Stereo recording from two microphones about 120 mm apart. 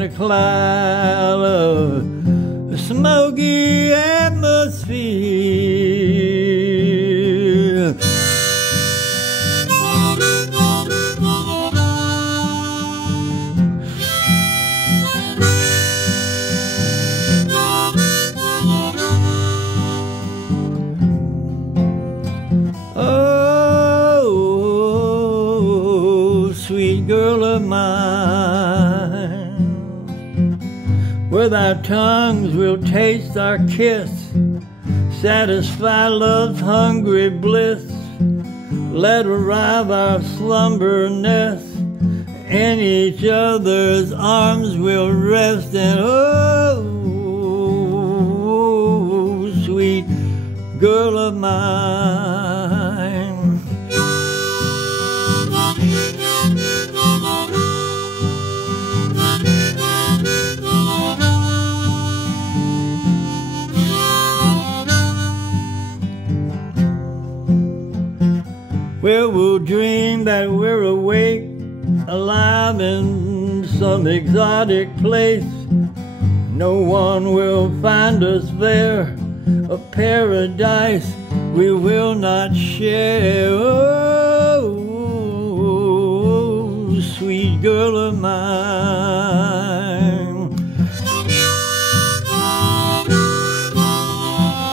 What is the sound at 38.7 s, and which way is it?
Music, 50° right (ahead or behind).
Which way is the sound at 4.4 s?
65° right (ahead or behind).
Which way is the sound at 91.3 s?
25° right (ahead or behind).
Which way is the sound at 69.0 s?
70° right (ahead or behind).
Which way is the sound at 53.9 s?
25° right (ahead or behind).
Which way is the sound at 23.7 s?
65° right (ahead or behind).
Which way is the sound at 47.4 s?
60° right (ahead or behind).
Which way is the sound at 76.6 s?
40° right (ahead or behind).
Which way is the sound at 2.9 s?
70° right (ahead or behind).